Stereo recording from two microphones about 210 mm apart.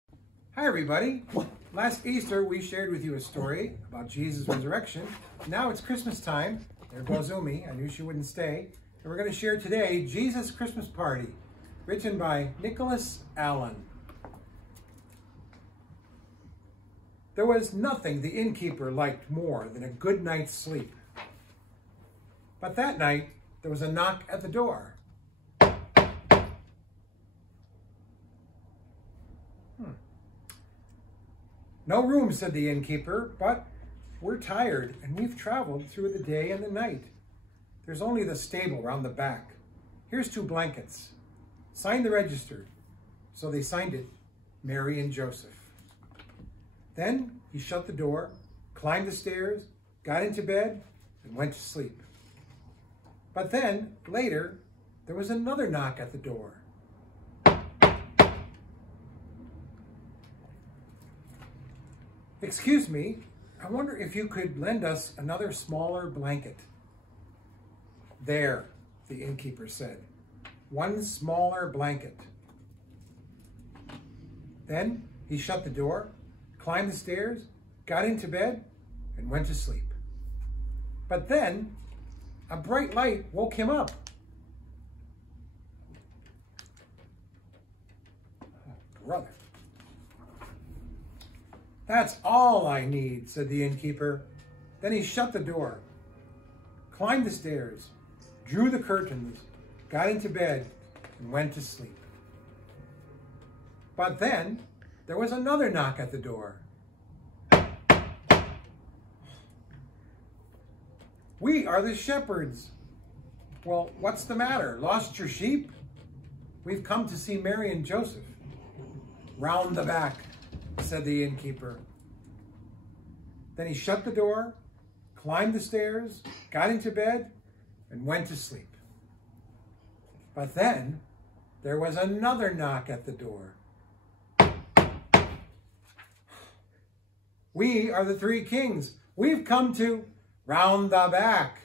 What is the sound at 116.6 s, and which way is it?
Speech, 10° left (ahead or behind).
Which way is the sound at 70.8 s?
10° left (ahead or behind).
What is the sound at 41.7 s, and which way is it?
Speech, 10° left (ahead or behind).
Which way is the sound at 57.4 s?
45° left (ahead or behind).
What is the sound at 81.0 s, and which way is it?
Speech, 10° left (ahead or behind).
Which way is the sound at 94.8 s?
10° left (ahead or behind).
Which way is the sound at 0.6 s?
10° left (ahead or behind).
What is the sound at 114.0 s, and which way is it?
Speech, 10° left (ahead or behind).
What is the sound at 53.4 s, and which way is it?
Speech, 10° left (ahead or behind).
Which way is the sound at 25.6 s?
45° left (ahead or behind).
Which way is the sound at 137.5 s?
10° left (ahead or behind).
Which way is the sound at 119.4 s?
10° left (ahead or behind).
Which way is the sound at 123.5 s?
10° left (ahead or behind).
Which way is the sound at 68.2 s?
10° left (ahead or behind).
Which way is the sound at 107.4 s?
45° left (ahead or behind).